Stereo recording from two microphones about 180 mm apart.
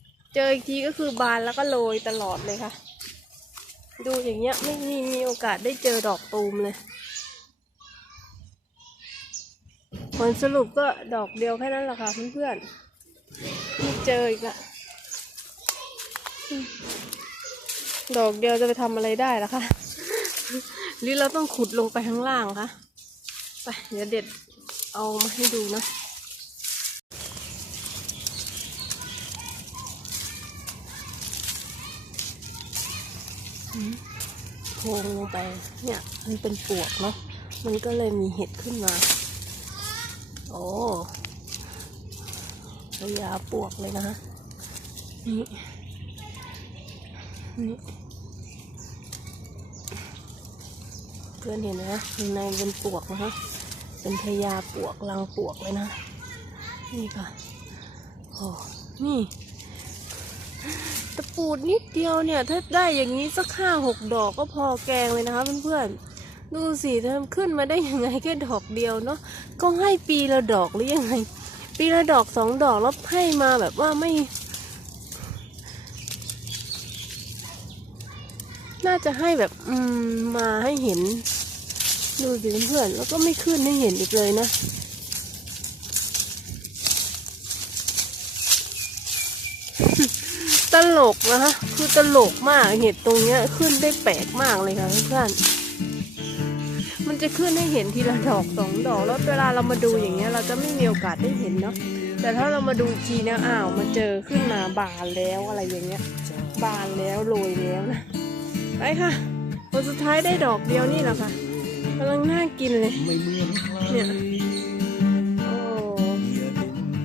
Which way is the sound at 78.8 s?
15° right (ahead or behind).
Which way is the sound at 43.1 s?
20° right (ahead or behind).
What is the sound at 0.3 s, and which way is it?
Speech, centre (ahead or behind).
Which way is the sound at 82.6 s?
15° right (ahead or behind).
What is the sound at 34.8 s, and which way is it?
Speech, 20° right (ahead or behind).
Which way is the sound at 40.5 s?
15° right (ahead or behind).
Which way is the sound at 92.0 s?
15° right (ahead or behind).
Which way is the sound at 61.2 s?
10° right (ahead or behind).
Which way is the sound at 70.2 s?
20° right (ahead or behind).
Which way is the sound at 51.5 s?
15° right (ahead or behind).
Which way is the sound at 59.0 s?
25° right (ahead or behind).